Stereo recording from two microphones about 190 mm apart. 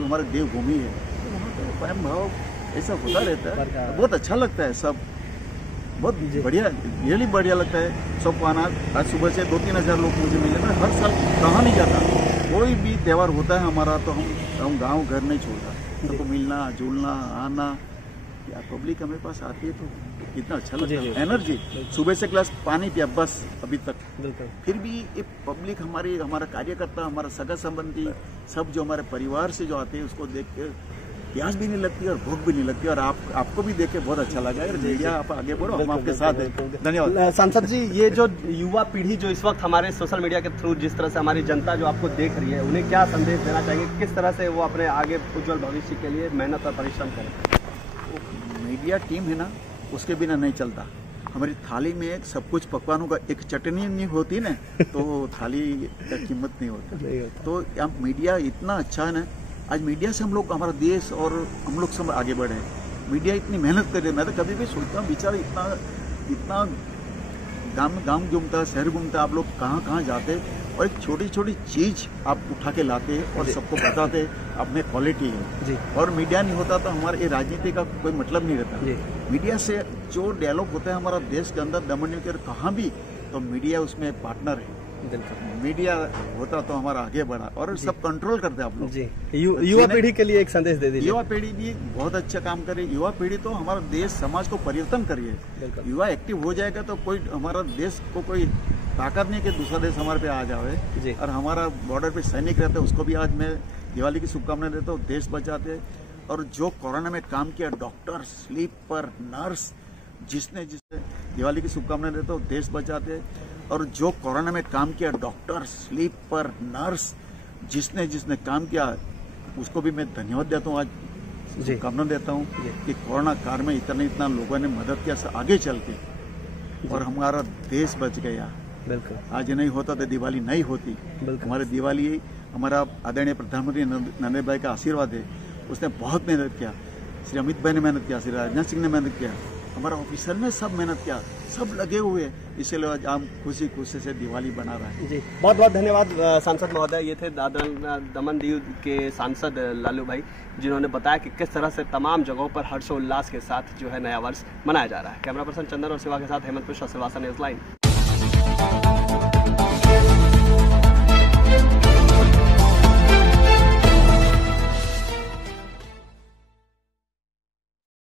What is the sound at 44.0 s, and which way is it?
A man's voice, centre (ahead or behind).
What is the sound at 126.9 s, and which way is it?
A man's voice, 5° left (ahead or behind).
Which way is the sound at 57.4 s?
5° left (ahead or behind).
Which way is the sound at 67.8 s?
Centre (ahead or behind).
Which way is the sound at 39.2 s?
Centre (ahead or behind).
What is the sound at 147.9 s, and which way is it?
Speech, 5° right (ahead or behind).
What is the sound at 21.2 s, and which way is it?
A man's voice, 5° left (ahead or behind).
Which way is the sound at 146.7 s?
15° left (ahead or behind).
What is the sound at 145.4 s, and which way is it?
A man's voice, 40° left (ahead or behind).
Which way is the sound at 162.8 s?
Centre (ahead or behind).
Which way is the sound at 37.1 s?
40° left (ahead or behind).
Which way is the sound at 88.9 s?
55° left (ahead or behind).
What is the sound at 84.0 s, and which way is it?
Speech, 5° left (ahead or behind).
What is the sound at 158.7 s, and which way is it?
Music, centre (ahead or behind).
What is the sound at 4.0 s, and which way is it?
Speech, 5° left (ahead or behind).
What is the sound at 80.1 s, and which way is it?
Speech, 5° left (ahead or behind).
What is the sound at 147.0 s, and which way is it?
Speech, 10° left (ahead or behind).